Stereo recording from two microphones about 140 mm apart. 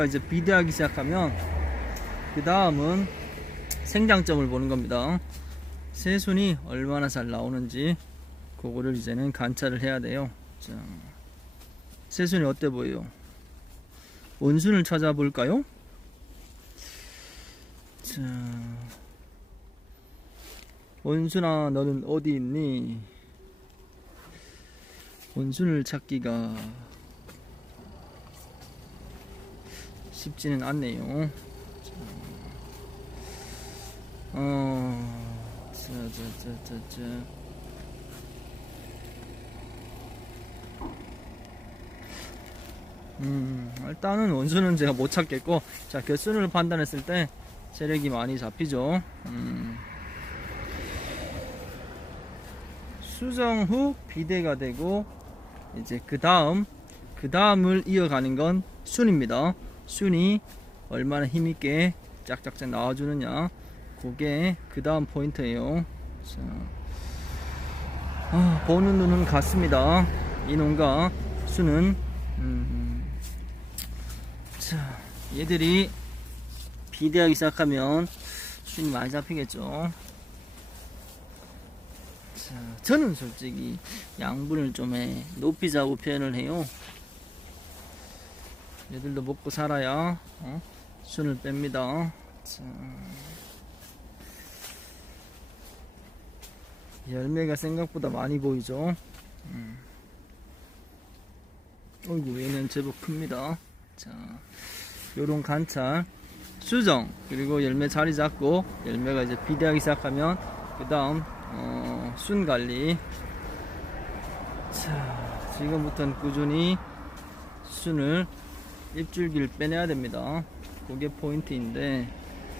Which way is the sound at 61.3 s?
10° right (ahead or behind).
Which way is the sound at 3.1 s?
80° right.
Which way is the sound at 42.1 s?
10° right (ahead or behind).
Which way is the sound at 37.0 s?
5° right (ahead or behind).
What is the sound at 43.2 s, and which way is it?
Speech, 10° right (ahead or behind).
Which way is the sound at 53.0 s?
15° right (ahead or behind).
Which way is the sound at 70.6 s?
10° right (ahead or behind).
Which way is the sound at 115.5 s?
15° right (ahead or behind).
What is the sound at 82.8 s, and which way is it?
Speech, 5° right (ahead or behind).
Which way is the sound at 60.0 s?
10° right (ahead or behind).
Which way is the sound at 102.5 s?
5° right (ahead or behind).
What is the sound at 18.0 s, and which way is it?
Speech, 10° right (ahead or behind).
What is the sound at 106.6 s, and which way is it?
Speech, 5° right (ahead or behind).